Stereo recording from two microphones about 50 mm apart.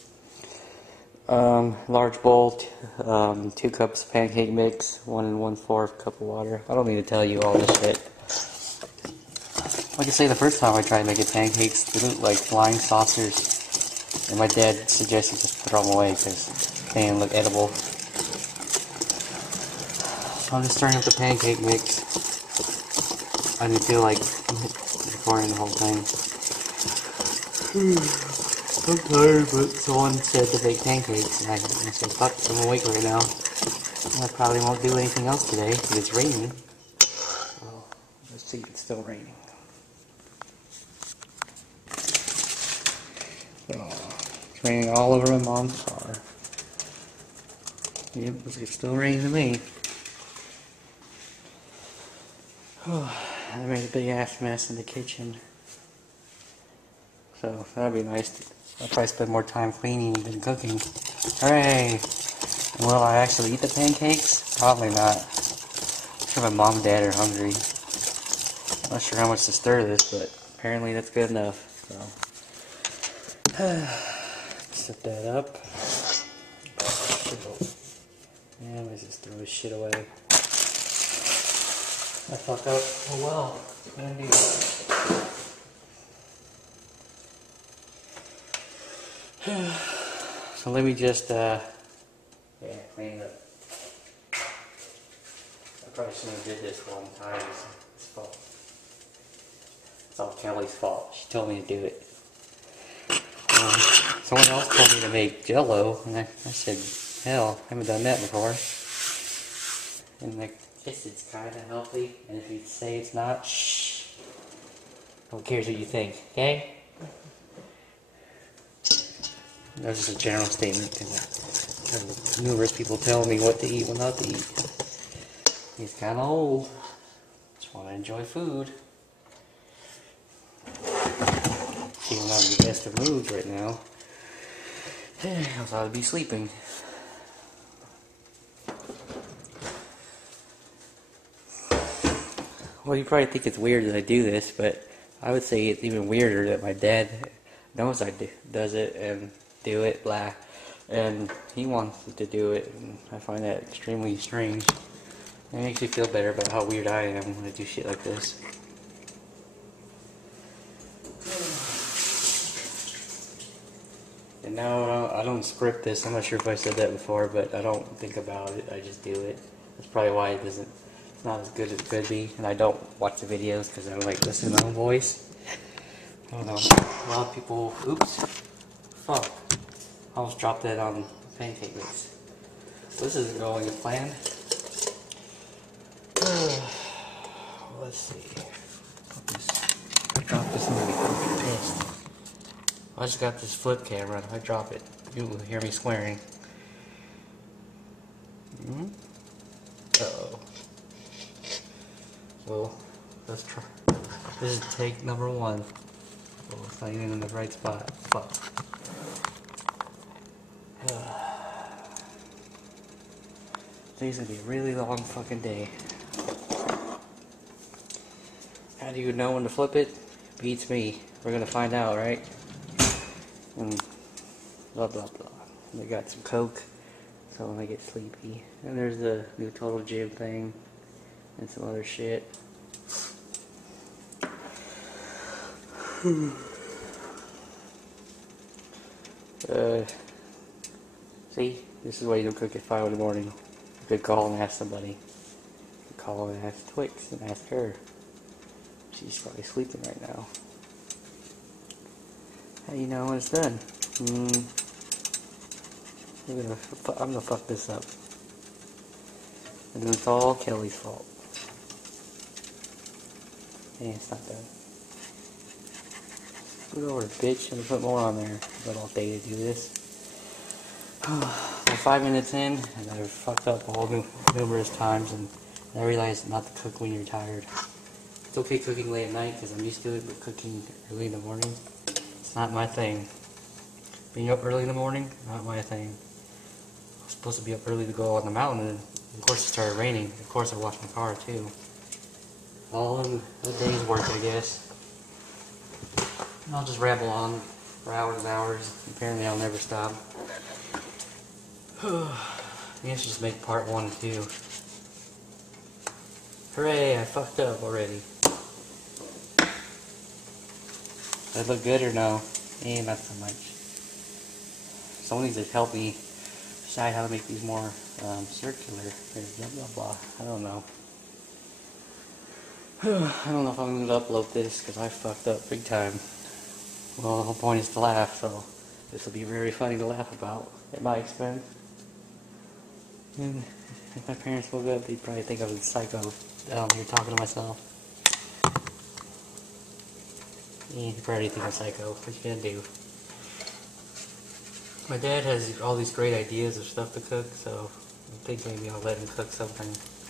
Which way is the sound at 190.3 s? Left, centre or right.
Left.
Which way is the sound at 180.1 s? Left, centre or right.
Right.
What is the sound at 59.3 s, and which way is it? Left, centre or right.
Speech, left.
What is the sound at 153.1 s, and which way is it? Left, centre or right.
Speech, right.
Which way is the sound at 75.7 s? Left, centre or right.
Left.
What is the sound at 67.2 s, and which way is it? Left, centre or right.
Speech, centre.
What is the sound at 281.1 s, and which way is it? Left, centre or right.
Speech, centre.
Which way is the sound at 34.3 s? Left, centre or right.
Centre.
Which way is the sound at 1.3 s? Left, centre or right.
Left.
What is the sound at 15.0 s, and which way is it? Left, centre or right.
Speech, left.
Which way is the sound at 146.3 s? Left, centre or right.
Right.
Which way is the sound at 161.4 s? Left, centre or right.
Centre.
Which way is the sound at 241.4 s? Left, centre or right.
Left.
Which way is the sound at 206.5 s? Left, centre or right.
Centre.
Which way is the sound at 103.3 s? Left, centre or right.
Centre.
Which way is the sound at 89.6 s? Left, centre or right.
Right.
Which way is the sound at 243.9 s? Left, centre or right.
Left.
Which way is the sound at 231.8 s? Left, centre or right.
Left.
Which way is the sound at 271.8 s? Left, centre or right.
Left.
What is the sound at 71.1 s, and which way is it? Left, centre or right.
Speech, centre.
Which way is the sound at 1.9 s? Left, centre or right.
Left.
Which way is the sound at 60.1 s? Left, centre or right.
Centre.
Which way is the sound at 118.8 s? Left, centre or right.
Left.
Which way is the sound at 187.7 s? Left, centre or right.
Right.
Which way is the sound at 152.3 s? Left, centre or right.
Centre.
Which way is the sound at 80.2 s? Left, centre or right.
Left.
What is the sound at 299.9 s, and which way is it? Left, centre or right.
Pigeon, left.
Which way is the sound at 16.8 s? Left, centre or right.
Centre.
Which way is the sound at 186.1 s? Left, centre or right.
Centre.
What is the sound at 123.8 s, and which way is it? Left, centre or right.
Speech, left.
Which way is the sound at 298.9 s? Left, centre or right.
Right.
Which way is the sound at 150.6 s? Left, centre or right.
Right.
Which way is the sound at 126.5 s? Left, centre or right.
Right.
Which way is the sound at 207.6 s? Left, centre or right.
Centre.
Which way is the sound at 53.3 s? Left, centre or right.
Centre.